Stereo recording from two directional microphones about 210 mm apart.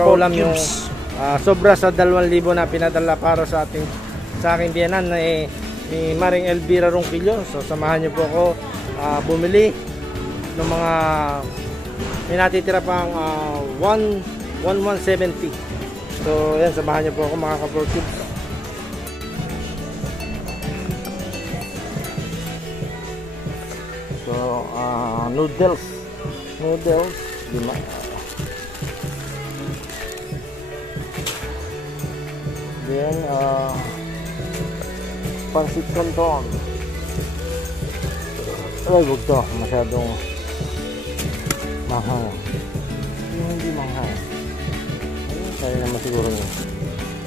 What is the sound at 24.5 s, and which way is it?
Speech, 25° left (ahead or behind).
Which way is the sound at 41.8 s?
30° left (ahead or behind).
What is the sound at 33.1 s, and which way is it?
Speech, 30° left (ahead or behind).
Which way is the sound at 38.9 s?
30° left (ahead or behind).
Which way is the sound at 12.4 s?
Centre (ahead or behind).